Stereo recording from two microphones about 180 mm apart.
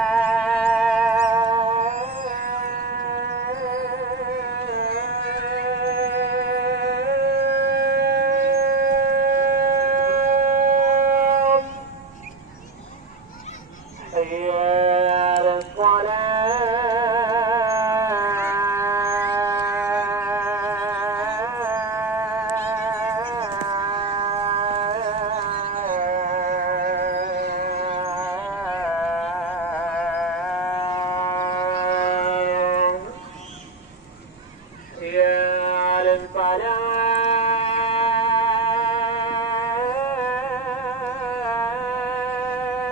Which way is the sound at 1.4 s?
25° right (ahead or behind).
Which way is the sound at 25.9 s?
45° right (ahead or behind).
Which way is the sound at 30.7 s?
20° left (ahead or behind).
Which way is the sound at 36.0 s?
30° left (ahead or behind).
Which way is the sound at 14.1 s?
45° right (ahead or behind).